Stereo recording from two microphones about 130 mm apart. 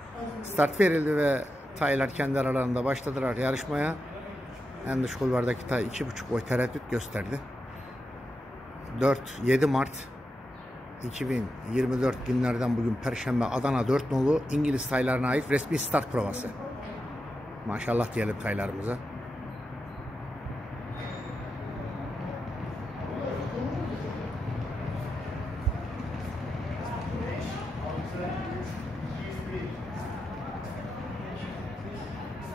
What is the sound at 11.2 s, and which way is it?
A man's voice, 5° right (ahead or behind).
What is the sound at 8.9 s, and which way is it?
A man's voice, 5° right (ahead or behind).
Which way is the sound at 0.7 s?
10° right (ahead or behind).